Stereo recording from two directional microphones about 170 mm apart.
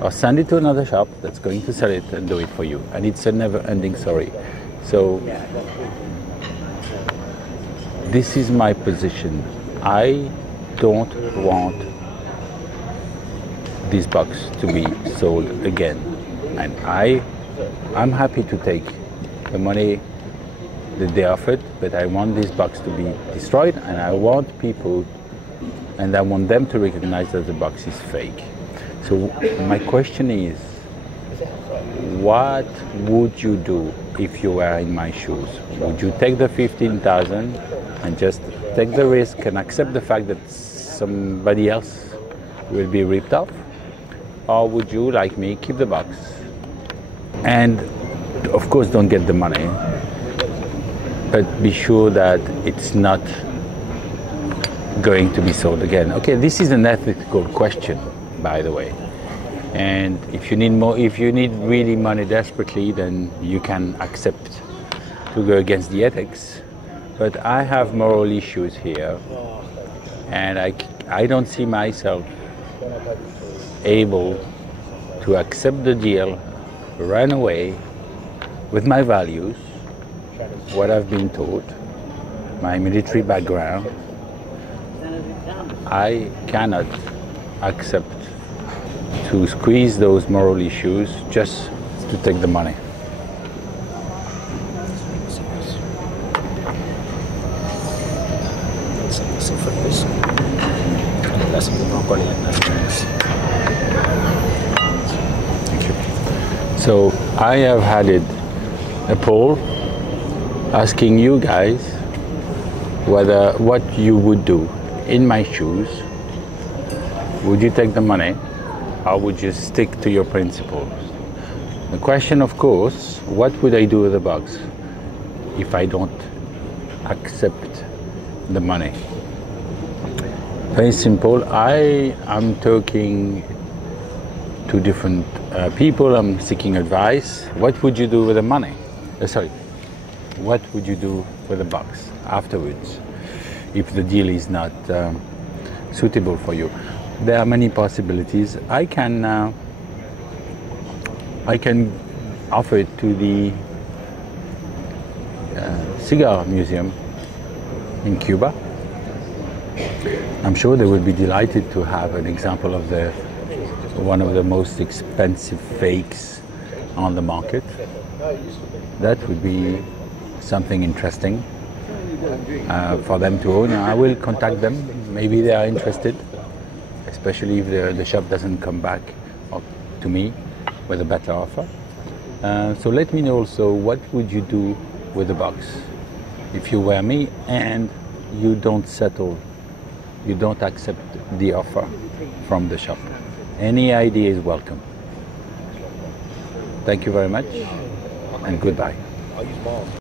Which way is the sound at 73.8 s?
5° right (ahead or behind).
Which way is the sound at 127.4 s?
10° right (ahead or behind).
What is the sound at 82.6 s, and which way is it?
Speech, 15° right (ahead or behind).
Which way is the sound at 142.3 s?
15° right (ahead or behind).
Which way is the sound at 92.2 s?
20° right (ahead or behind).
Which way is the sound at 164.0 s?
30° right (ahead or behind).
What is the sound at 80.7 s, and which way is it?
Speech, 15° right (ahead or behind).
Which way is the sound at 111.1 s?
10° right (ahead or behind).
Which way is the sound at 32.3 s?
10° right (ahead or behind).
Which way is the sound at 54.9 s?
10° right (ahead or behind).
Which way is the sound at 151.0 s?
15° right (ahead or behind).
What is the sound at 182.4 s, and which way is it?
Speech, 30° right (ahead or behind).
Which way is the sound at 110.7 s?
5° right (ahead or behind).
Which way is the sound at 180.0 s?
20° right (ahead or behind).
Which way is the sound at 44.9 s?
5° right (ahead or behind).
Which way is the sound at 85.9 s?
5° right (ahead or behind).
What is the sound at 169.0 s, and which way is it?
Speech, 20° right (ahead or behind).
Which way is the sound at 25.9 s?
20° right (ahead or behind).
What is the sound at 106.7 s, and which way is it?
Speech, 5° right (ahead or behind).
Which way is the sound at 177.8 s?
15° right (ahead or behind).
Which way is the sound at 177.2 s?
15° right (ahead or behind).